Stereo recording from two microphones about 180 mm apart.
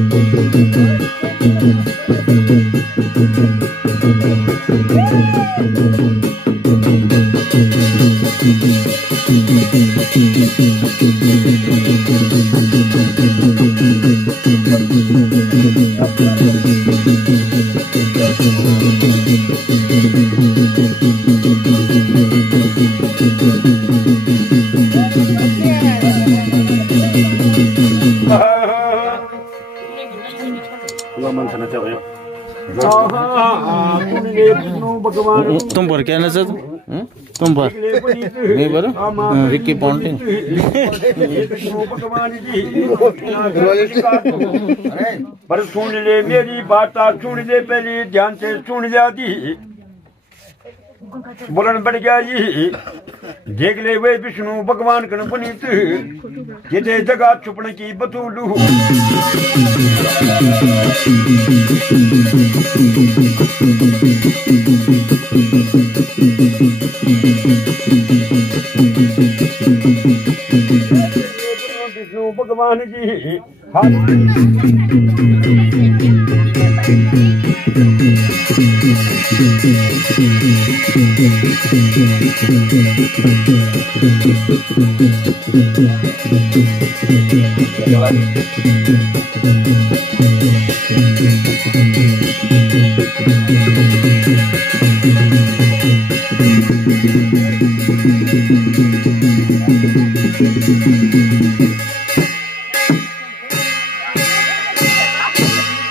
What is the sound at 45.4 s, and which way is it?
Speech, 5° left (ahead or behind).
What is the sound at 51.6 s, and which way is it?
Speech, 10° left (ahead or behind).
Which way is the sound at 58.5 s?
20° right (ahead or behind).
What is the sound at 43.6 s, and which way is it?
Speech, 55° left (ahead or behind).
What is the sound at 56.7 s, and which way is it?
Music, 5° left (ahead or behind).